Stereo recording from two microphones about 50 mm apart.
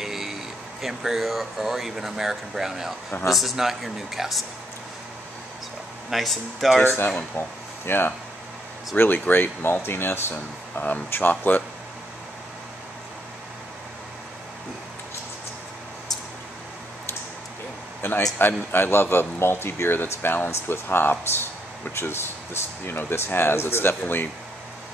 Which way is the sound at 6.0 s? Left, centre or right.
Centre.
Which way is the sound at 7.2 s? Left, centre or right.
Left.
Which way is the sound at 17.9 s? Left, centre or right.
Left.